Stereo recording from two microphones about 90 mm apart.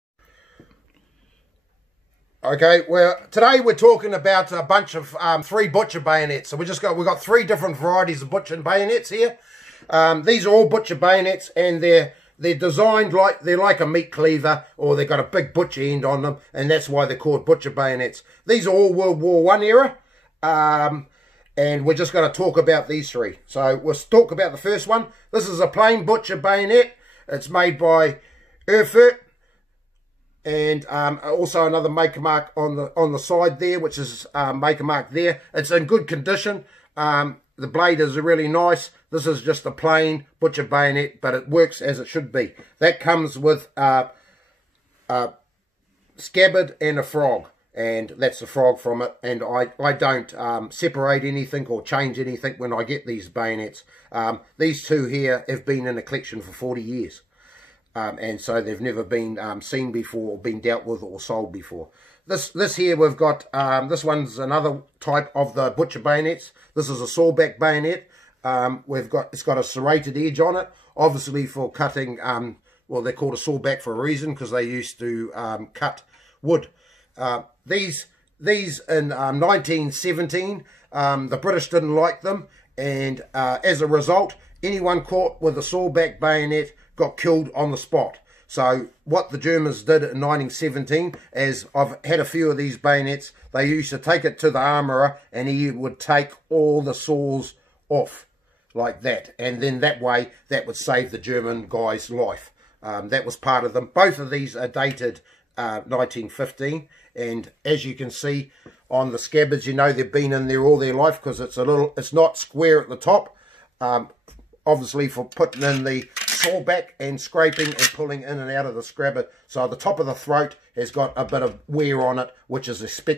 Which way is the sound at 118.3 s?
35° right (ahead or behind).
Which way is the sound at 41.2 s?
15° right (ahead or behind).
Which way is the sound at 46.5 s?
Centre (ahead or behind).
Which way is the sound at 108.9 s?
15° right (ahead or behind).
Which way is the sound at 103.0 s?
45° right (ahead or behind).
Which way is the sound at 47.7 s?
Centre (ahead or behind).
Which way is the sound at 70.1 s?
65° right (ahead or behind).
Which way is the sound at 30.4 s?
30° right (ahead or behind).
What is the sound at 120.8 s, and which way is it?
Speech, 75° right (ahead or behind).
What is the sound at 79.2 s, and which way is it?
Speech, 45° right (ahead or behind).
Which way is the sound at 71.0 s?
40° right (ahead or behind).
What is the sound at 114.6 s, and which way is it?
Speech, 55° right (ahead or behind).